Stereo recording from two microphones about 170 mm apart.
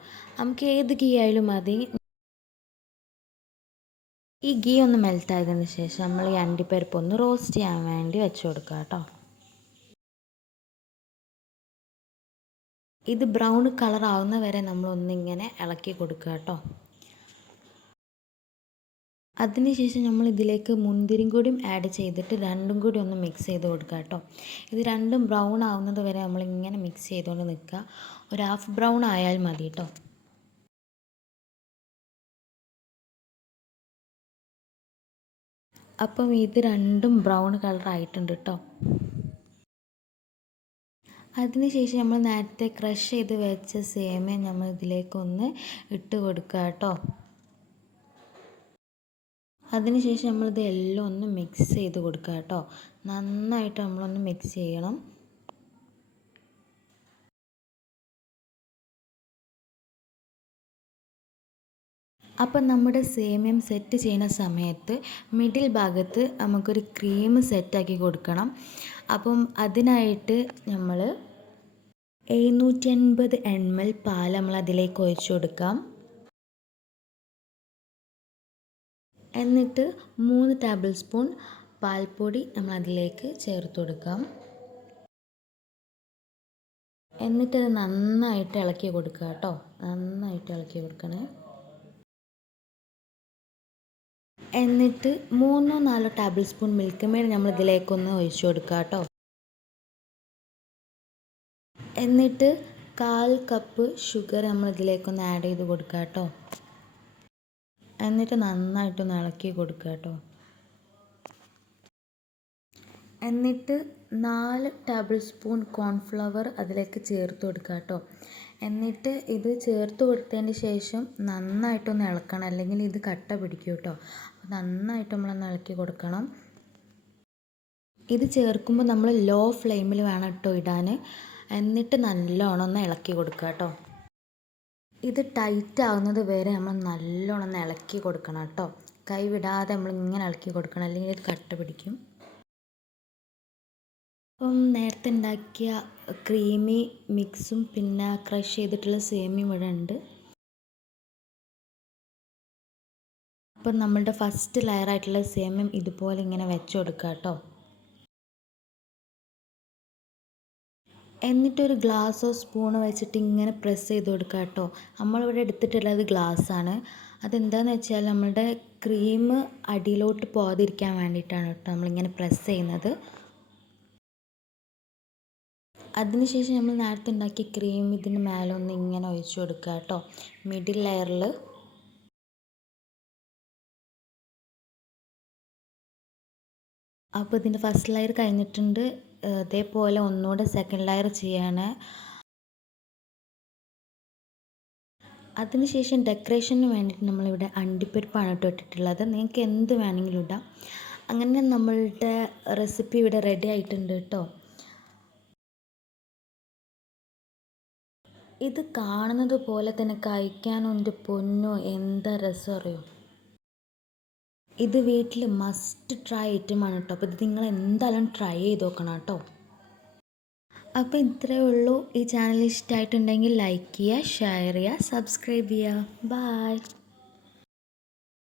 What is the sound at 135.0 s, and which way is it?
A woman's voice, 25° left (ahead or behind).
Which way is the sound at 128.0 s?
45° left (ahead or behind).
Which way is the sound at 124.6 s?
15° left (ahead or behind).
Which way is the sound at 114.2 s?
25° left (ahead or behind).